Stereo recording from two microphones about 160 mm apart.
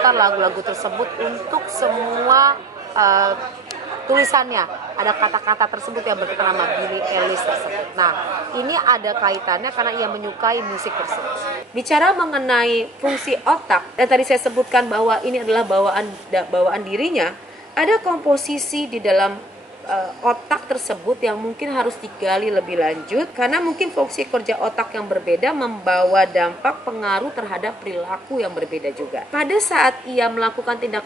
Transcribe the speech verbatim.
lagu-lagu tersebut untuk semua uh, tulisannya. Ada kata-kata tersebut yang berkaitan nama Billie Eilish tersebut. Nah, ini ada kaitannya karena ia menyukai musik tersebut. Bicara mengenai fungsi otak, dan tadi saya sebutkan bahwa ini adalah bawaan bawaan dirinya, ada komposisi di dalam uh, otak tersebut yang mungkin harus digali lebih lanjut, karena mungkin fungsi kerja otak yang berbeda membawa dampak pengaruh terhadap perilaku yang berbeda juga. Pada saat ia melakukan tindakan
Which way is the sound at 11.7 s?
Centre (ahead or behind).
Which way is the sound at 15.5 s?
Centre (ahead or behind).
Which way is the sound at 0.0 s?
20° right (ahead or behind).